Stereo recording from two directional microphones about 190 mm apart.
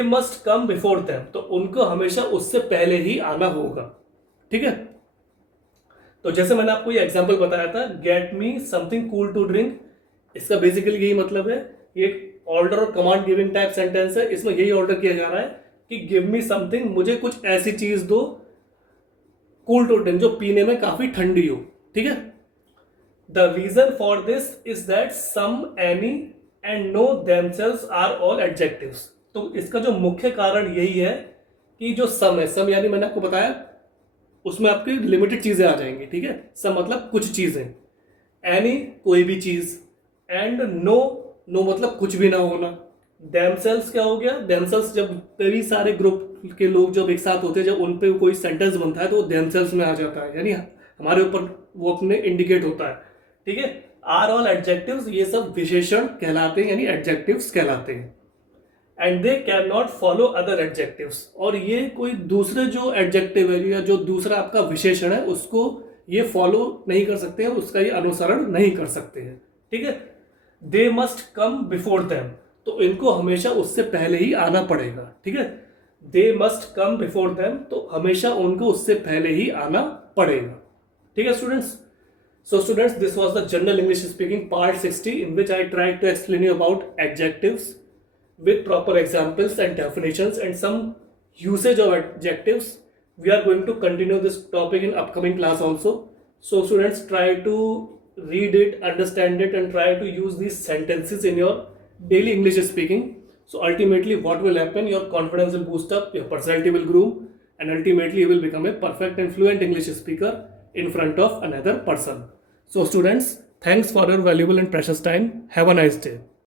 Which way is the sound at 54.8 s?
35° right (ahead or behind).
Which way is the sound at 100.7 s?
40° right (ahead or behind).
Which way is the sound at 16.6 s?
40° right (ahead or behind).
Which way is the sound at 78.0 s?
40° right (ahead or behind).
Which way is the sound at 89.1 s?
45° right (ahead or behind).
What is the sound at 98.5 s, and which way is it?
Speech, 45° right (ahead or behind).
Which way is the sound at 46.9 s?
45° right (ahead or behind).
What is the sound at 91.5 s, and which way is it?
Speech, 45° right (ahead or behind).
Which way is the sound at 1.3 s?
30° right (ahead or behind).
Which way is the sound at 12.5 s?
40° right (ahead or behind).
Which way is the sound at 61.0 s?
40° right (ahead or behind).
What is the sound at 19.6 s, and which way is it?
Speech, 35° right (ahead or behind).